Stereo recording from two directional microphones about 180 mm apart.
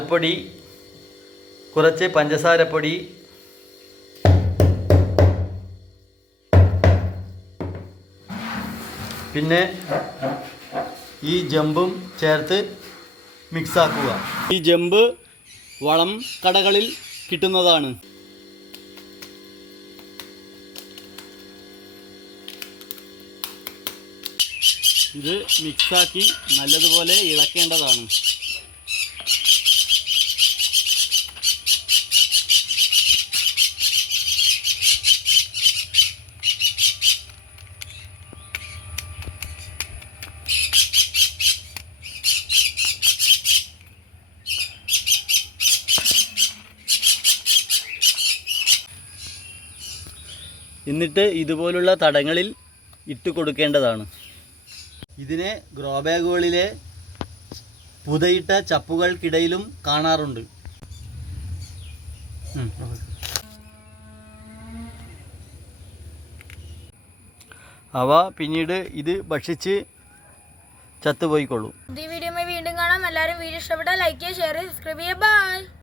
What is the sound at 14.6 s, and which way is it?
Speech, 50° right (ahead or behind).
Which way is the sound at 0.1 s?
5° right (ahead or behind).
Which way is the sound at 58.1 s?
70° right (ahead or behind).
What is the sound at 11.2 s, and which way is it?
Speech, centre (ahead or behind).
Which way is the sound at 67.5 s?
5° right (ahead or behind).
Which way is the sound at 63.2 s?
10° left (ahead or behind).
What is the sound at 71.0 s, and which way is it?
Speech, centre (ahead or behind).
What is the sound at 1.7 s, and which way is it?
A man's voice, 5° right (ahead or behind).